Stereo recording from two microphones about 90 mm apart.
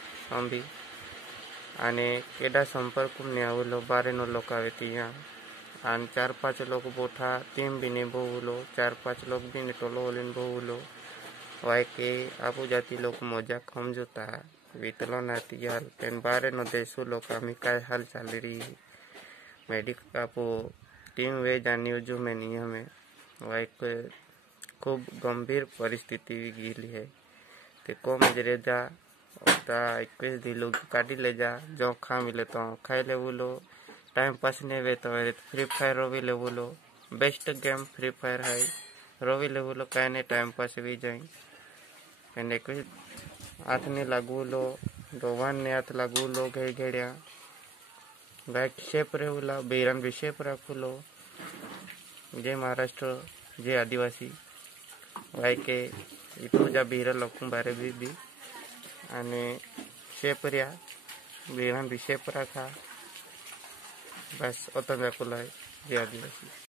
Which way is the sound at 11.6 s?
20° left (ahead or behind).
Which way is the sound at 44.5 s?
20° left (ahead or behind).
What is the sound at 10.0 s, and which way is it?
Speech, 25° left (ahead or behind).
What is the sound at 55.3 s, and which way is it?
Speech, 20° left (ahead or behind).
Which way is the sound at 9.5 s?
40° left (ahead or behind).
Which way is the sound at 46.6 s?
20° left (ahead or behind).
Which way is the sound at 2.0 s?
30° left (ahead or behind).